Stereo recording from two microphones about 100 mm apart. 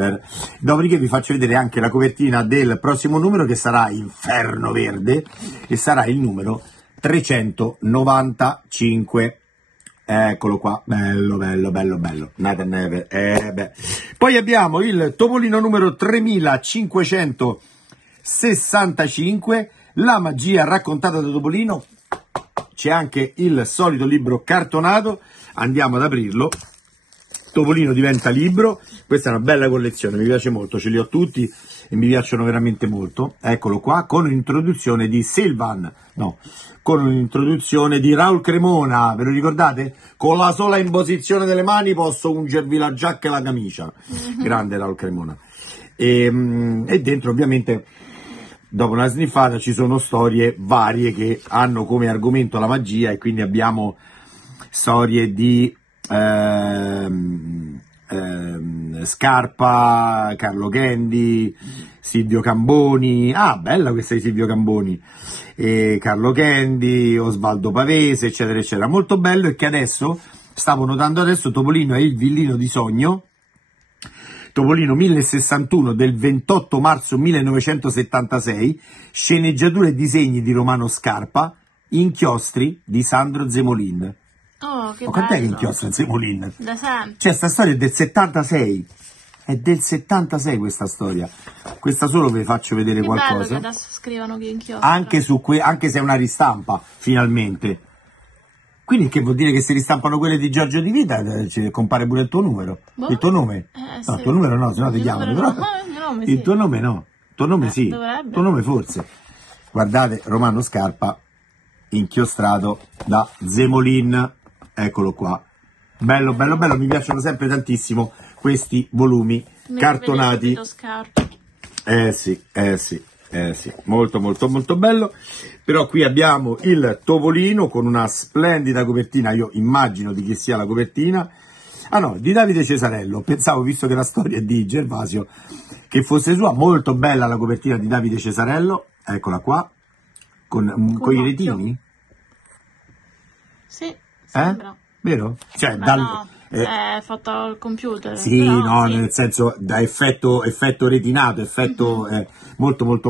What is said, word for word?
Dopodiché vi faccio vedere anche la copertina del prossimo numero, che sarà Inferno Verde e sarà il numero trecentonovantacinque. Eccolo qua, bello bello bello bello, nada neve. Eh, beh. Poi abbiamo il Topolino numero tremilacinquecentosessantacinque, la magia raccontata da Topolino. C'è anche il solito libro cartonato, andiamo ad aprirlo. Topolino diventa libro, questa è una bella collezione, mi piace molto, ce li ho tutti e mi piacciono veramente molto. Eccolo qua, con un'introduzione di Silvan, no, con un'introduzione di Raul Cremona, ve lo ricordate? Con la sola imposizione delle mani posso ungervi la giacca e la camicia, grande Raul Cremona. E, e dentro ovviamente, dopo una sniffata, ci sono storie varie che hanno come argomento la magia, e quindi abbiamo storie di Ehm, ehm, Scarpa, Carlo Candy, Silvio Camboni, ah bella questa di Silvio Camboni, e Carlo Candy, Osvaldo Pavese, eccetera eccetera. Molto bello, e che adesso stavo notando adesso Topolino è il Villino di Sogno, Topolino mille sessantuno del ventotto marzo millenovecentosettantasei, sceneggiature e disegni di Romano Scarpa, inchiostri di Sandro Zemolin. Oh, che ma quant'è che inchiostra Zemolin? Da sempre. Cioè, sta storia è del settantasei. È del settantasei questa storia. Questa solo vi faccio vedere che qualcosa. Bello che adesso scrivono che inchiostra. Anche, su que anche se è una ristampa, finalmente. Quindi che vuol dire che se ristampano quelle di Giorgio Di Vita compare pure il tuo numero. Boh. Il tuo nome? Eh, no, sì. Il tuo numero no, se no ti chiamano. Però... No, il nome, sì. Il tuo nome no. Il tuo nome eh, sì. Dovrebbe. Il tuo nome forse. Guardate, Romano Scarpa inchiostrato da Zemolin. Eccolo qua, bello bello bello, mi piacciono sempre tantissimo questi volumi mi cartonati. Eh sì, eh sì, eh sì, molto molto molto bello. Però qui abbiamo il Topolino con una splendida copertina, io immagino di chi sia la copertina. Ah no, di Davide Cesarello, pensavo, visto che la storia è di Gervasio, che fosse sua. Molto bella la copertina di Davide Cesarello, eccola qua, con, con, con i retini. Sì. Eh? Vero? Cioè, dal, no, eh, è fatto al computer. Sì, però, no, sì. Nel senso da effetto, effetto retinato, effetto mm-hmm. eh, molto molto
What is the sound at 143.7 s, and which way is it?
Speech, centre (ahead or behind).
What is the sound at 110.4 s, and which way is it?
Speech, 25° left (ahead or behind).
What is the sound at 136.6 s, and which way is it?
Speech, centre (ahead or behind).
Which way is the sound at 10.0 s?
Centre (ahead or behind).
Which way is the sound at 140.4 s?
25° left (ahead or behind).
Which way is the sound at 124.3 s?
5° left (ahead or behind).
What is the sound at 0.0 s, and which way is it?
Speech, 15° left (ahead or behind).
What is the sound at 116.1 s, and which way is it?
Speech, 15° left (ahead or behind).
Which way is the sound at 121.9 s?
20° left (ahead or behind).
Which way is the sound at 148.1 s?
20° left (ahead or behind).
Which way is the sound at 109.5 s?
30° left (ahead or behind).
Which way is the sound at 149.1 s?
30° left (ahead or behind).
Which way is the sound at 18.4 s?
20° left (ahead or behind).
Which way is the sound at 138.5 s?
30° left (ahead or behind).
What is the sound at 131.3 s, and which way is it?
A man's voice, 30° left (ahead or behind).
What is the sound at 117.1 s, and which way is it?
Speech, 5° left (ahead or behind).